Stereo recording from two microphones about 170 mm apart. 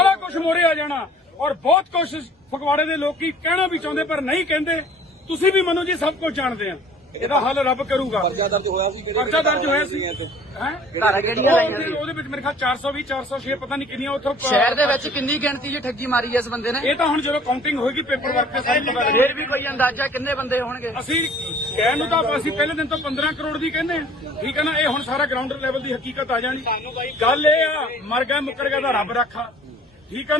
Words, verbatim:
ਸਾਰਾ ਕੁਝ ਮੋਰੇ ਆ ਜਾਣਾ ਔਰ ਬਹੁਤ ਕੋਸ਼ਿਸ਼ ਫਗਵਾੜੇ ਦੇ ਲੋਕੀ ਕਹਿਣਾ ਵੀ ਚਾਹੁੰਦੇ ਪਰ ਨਹੀਂ ਕਹਿੰਦੇ। ਤੁਸੀਂ ਵੀ ਮੰਨੋ ਜੀ ਸਭ ਕੁਝ ਜਾਣਦੇ ਆ। ਇਹਦਾ ਹੱਲ ਰੱਬ ਕਰੂਗਾ। ਪਰਚਾ ਦਰਜ ਹੋਇਆ ਸੀ ਪਰਚਾ ਦਰਜ ਹੋਇਆ ਸੀ ਹੈ ਧਾਰਾ ਕਿਹੜੀਆਂ ਲਾਈਆਂ ਸੀ ਉਹਦੇ ਵਿੱਚ? ਮੇਰੇ ਖਿਆਲ ਚਾਰ ਸੌ ਵੀਹ ਚਾਰ ਸੌ ਛੇ ਪਤਾ ਨਹੀਂ ਕਿੰਨੀਆਂ। ਉੱਥੋਂ ਸ਼ਹਿਰ ਦੇ ਵਿੱਚ ਕਿੰਨੀ ਗਿਣਤੀ ਚ ਠੱਗੀ ਮਾਰੀ ਇਸ ਬੰਦੇ ਨੇ? ਇਹ ਤਾਂ ਹੁਣ ਜਦੋਂ ਕਾਊਂਟਿੰਗ ਹੋਏਗੀ ਪੇਪਰ ਵਰਕ ਤੇ ਸਾਨੂੰ ਪਤਾ ਲੱਗੇਗਾ। ਫਿਰ ਵੀ ਕੋਈ ਅੰਦਾਜ਼ਾ ਕਿੰਨੇ ਬੰਦੇ ਹੋਣਗੇ? ਅਸੀਂ ਕਹਿਣ ਨੂੰ ਤਾਂ ਅਸੀਂ ਪਹਿਲੇ ਦਿਨ ਤੋਂ ਪੰਦਰਾਂ ਕਰੋੜ ਦੀ ਕਹਿੰਦੇ ਆ, ਠੀਕ ਹੈ ਨਾ। ਇਹ ਹੁਣ ਸਾਰਾ ਗਰਾਊਂਡ ਲੈਵਲ ਦੀ ਹਕੀਕਤ ਆ ਜਾਣੀ। ਗੱਲ ਇਹ ਆ ਮਰ ਗਿਆ ਮੁੱਕਰ ਗਿਆ ਦਾ ਰੱਬ ਰੱਖਾ, ਠੀਕ ਹੈ।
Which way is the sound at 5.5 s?
Centre (ahead or behind).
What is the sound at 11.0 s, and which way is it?
A man's voice, 15° left (ahead or behind).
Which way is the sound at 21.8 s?
Centre (ahead or behind).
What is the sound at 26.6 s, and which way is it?
A man's voice, 60° left (ahead or behind).